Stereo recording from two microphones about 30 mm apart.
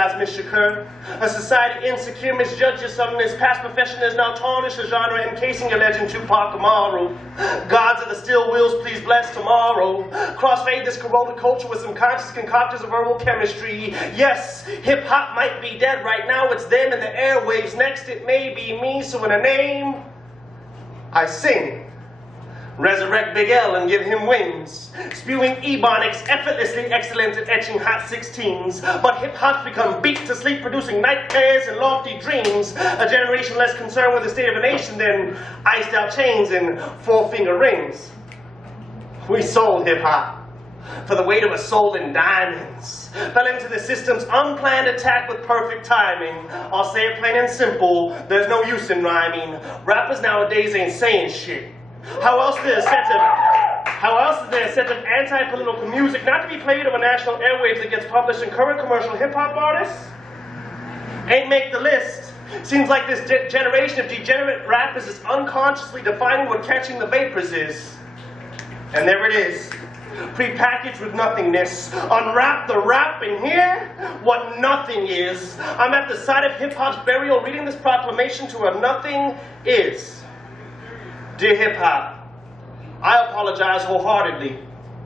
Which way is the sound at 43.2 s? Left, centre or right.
Centre.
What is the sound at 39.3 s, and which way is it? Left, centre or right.
A man's voice, centre.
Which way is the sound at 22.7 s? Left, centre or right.
Centre.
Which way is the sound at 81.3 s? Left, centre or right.
Centre.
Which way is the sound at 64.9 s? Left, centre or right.
Centre.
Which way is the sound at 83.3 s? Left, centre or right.
Centre.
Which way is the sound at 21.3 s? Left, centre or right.
Centre.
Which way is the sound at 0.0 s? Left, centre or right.
Centre.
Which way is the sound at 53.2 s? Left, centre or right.
Centre.